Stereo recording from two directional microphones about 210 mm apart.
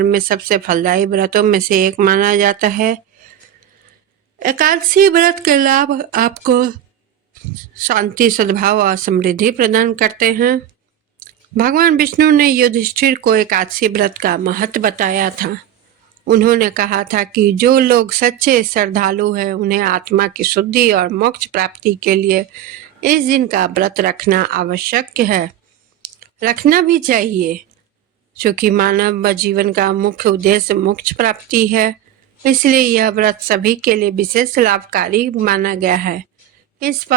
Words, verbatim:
में सबसे फलदायी व्रतों में से एक माना जाता है। एकादशी व्रत के लाभ आपको शांति, सद्भाव और समृद्धि प्रदान करते हैं। भगवान विष्णु ने युधिष्ठिर को एकादशी व्रत का महत्व बताया था। उन्होंने कहा था कि जो लोग सच्चे श्रद्धालु हैं उन्हें आत्मा की शुद्धि और मोक्ष प्राप्ति के लिए इस दिन का व्रत रखना आवश्यक है, रखना भी चाहिए, क्योंकि मानव जीवन का मुख्य उद्देश्य मोक्ष प्राप्ति है। इसलिए यह व्रत सभी के लिए विशेष लाभकारी माना गया है। इस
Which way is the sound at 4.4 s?
40° right (ahead or behind).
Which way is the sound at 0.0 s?
45° right (ahead or behind).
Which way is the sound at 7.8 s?
40° right (ahead or behind).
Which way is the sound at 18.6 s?
40° right (ahead or behind).